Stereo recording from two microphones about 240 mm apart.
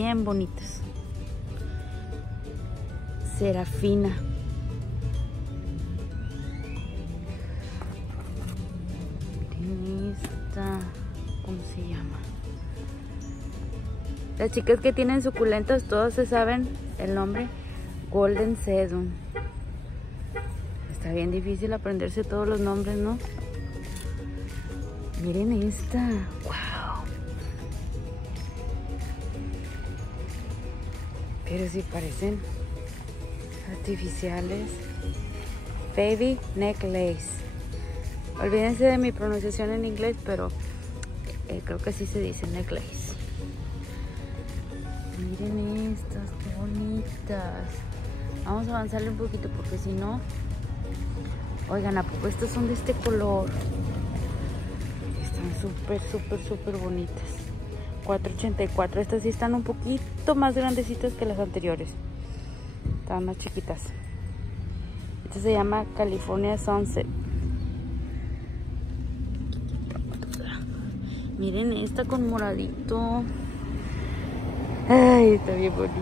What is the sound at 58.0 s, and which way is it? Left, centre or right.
Speech, centre.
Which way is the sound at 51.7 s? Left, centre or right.
Centre.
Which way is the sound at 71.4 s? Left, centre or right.
Right.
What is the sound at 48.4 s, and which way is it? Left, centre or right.
Speech, centre.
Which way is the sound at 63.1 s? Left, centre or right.
Centre.